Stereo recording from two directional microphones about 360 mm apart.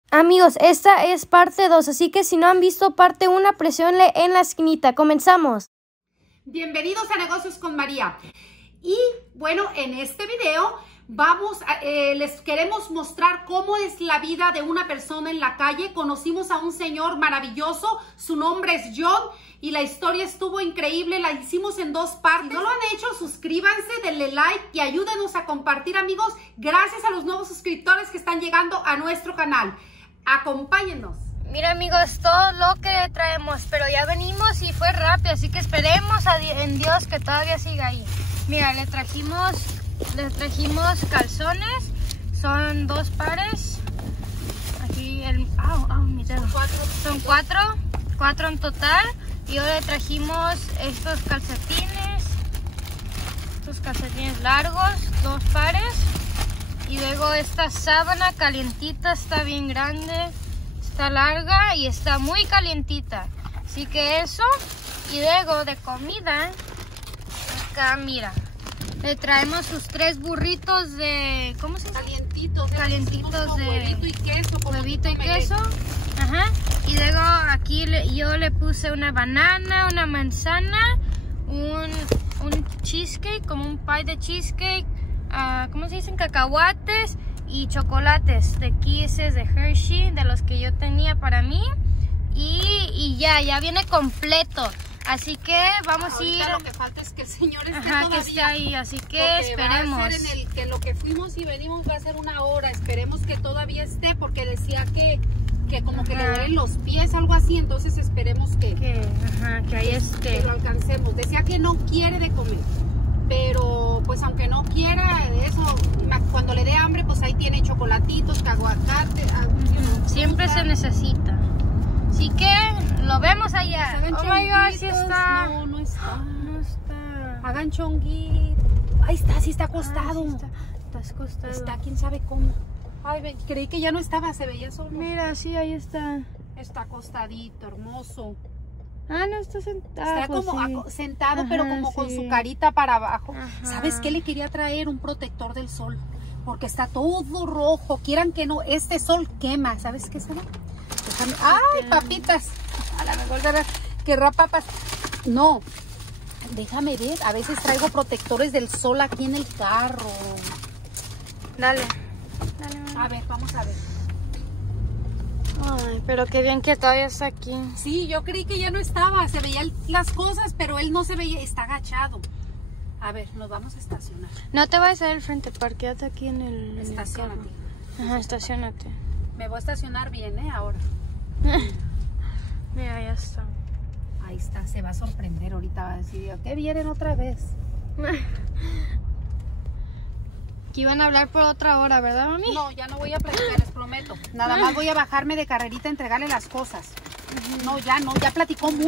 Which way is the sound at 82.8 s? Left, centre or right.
Centre.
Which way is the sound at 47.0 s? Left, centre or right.
Centre.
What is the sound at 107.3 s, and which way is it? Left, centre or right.
Speech, right.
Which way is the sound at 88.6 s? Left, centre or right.
Centre.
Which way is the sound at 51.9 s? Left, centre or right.
Centre.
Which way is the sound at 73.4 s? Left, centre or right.
Centre.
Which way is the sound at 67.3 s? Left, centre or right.
Centre.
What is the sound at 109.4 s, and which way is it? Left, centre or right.
A child's voice, centre.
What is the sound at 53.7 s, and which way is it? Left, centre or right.
Speech, centre.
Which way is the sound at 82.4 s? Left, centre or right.
Centre.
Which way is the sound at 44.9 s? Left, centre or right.
Centre.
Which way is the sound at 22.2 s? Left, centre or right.
Centre.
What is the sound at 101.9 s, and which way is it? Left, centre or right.
Speech, right.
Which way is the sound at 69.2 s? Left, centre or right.
Centre.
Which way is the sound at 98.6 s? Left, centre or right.
Centre.